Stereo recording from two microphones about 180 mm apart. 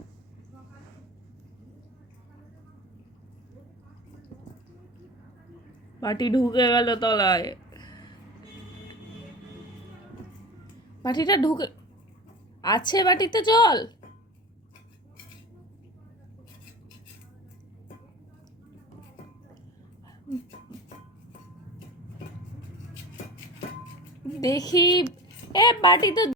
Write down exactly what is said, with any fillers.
বাটি ঢুকে গেল তলায়, বাটিটা ঢুকে আছে, বাটিতে জল। দেখি এ বাটি তো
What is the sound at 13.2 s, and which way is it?
Speech, 25° left (ahead or behind).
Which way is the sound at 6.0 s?
25° left (ahead or behind).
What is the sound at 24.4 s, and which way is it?
Speech, 20° left (ahead or behind).